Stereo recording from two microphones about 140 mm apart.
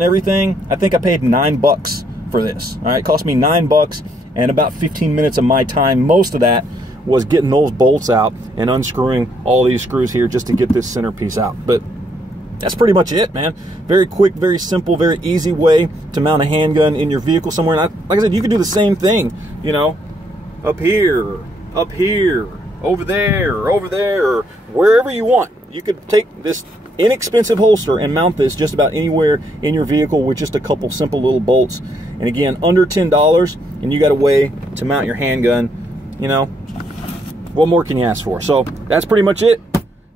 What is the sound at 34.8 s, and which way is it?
Speech, 15° right (ahead or behind).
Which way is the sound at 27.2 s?
25° right (ahead or behind).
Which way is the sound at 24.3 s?
5° right (ahead or behind).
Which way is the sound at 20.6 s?
15° right (ahead or behind).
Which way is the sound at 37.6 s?
35° right (ahead or behind).